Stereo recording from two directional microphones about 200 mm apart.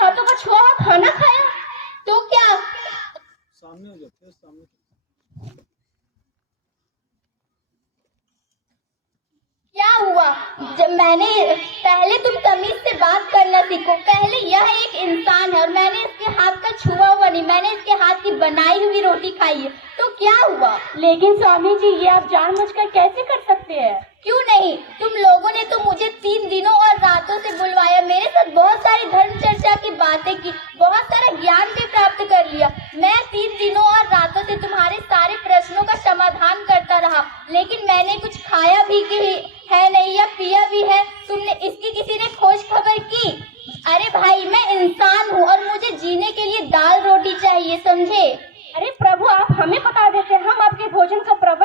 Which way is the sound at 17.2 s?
25° right (ahead or behind).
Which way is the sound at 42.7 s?
25° right (ahead or behind).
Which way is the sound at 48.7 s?
30° right (ahead or behind).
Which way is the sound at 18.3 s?
30° right (ahead or behind).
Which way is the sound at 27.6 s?
25° right (ahead or behind).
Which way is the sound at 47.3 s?
25° right (ahead or behind).